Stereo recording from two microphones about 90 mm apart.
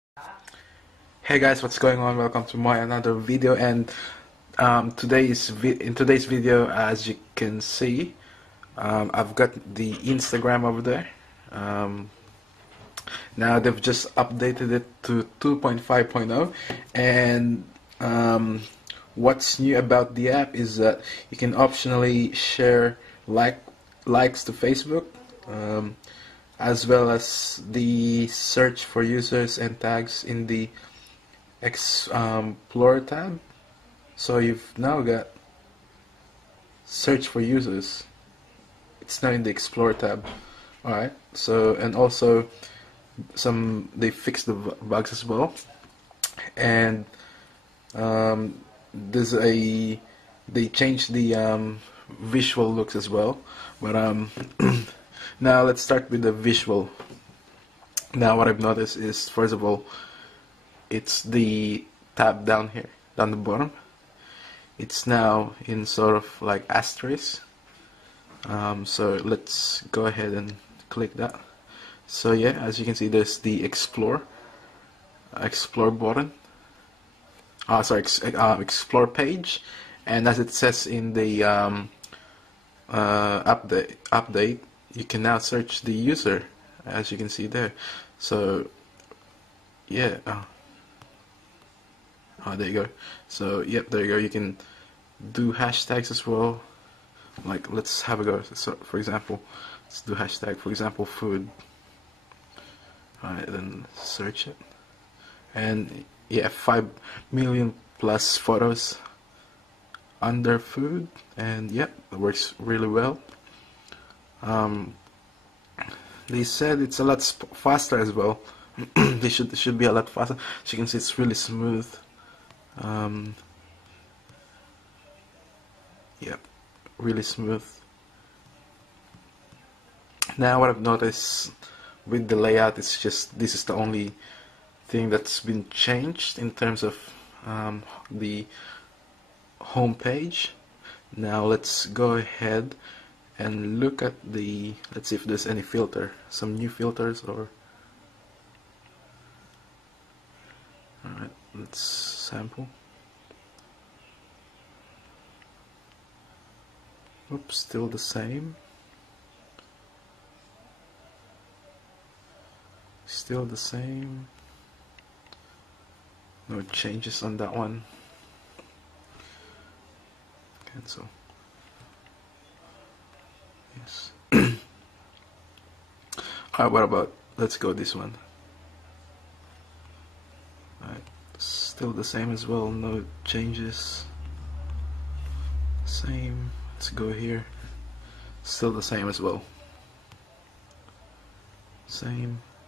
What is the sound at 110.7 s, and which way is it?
Speech, 40° left (ahead or behind).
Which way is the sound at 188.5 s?
40° left (ahead or behind).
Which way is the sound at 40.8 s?
50° left (ahead or behind).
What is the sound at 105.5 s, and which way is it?
Speech, 40° left (ahead or behind).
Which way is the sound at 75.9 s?
20° left (ahead or behind).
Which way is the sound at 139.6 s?
35° left (ahead or behind).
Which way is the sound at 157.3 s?
40° left (ahead or behind).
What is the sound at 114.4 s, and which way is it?
Speech, 40° left (ahead or behind).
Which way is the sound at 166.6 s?
25° left (ahead or behind).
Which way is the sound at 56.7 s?
25° left (ahead or behind).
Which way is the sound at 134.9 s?
15° left (ahead or behind).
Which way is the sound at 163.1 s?
40° left (ahead or behind).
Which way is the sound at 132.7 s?
35° left (ahead or behind).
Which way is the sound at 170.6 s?
40° left (ahead or behind).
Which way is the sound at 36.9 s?
50° left (ahead or behind).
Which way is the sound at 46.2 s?
40° left (ahead or behind).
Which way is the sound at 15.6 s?
35° left (ahead or behind).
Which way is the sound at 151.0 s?
30° left (ahead or behind).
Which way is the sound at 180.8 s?
45° left (ahead or behind).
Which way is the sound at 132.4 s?
15° left (ahead or behind).